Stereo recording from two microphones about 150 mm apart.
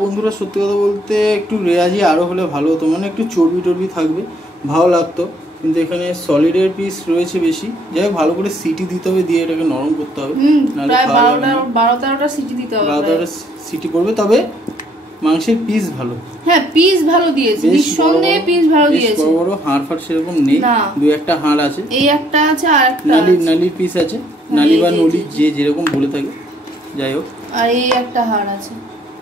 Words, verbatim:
বন্ধুরা সত্যি কথা বলতে একটু রেয়াজি আরও হলে ভালো হতো, মানে একটু চর্বি টর্বি থাকবে ভালো লাগতো, কিন্তু এখানে সলিডের পিস রয়েছে বেশি। যাই হোক ভালো করে সিটি দিতে হবে, দিয়ে এটাকে নরম করতে হবে, বারো তেরোটা সিটি দিতে হবে, বারো তেরোটা সিটি পড়বে, তবে মাংসের পিস ভালো। হ্যাঁ পিস ভালো দিয়েছে, নিঃসন্দেহে পিস ভালো দিয়েছে। বড় বড় হাড় ফাড় সেরকম নেই, দুই একটা হাড় আছে, এই একটা আছে আর একটা নালি নালির পিস আছে, নালি বা নলি যে যেরকম বলে থাকে, যাই হোক আর এই একটা হাড় আছে।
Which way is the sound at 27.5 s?
55° right (ahead or behind).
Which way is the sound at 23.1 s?
10° left (ahead or behind).